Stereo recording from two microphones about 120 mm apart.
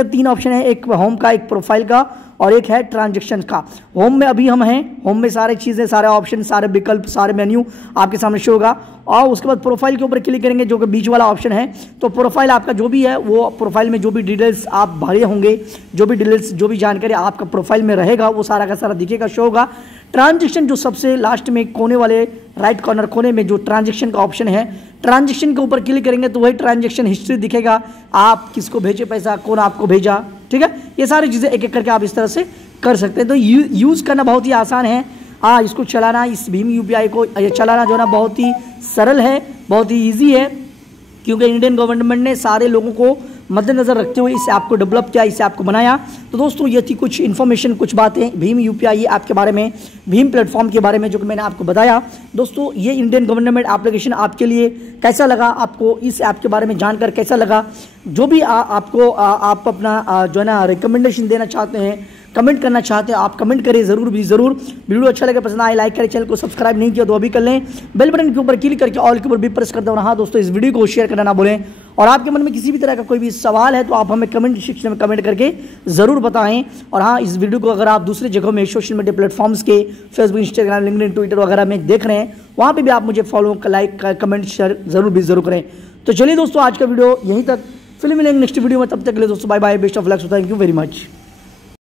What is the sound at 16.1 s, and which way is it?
Speech, 10° left (ahead or behind).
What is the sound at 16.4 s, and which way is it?
Speech, centre (ahead or behind).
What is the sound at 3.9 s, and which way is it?
A man's voice, 5° left (ahead or behind).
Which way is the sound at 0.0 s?
15° left (ahead or behind).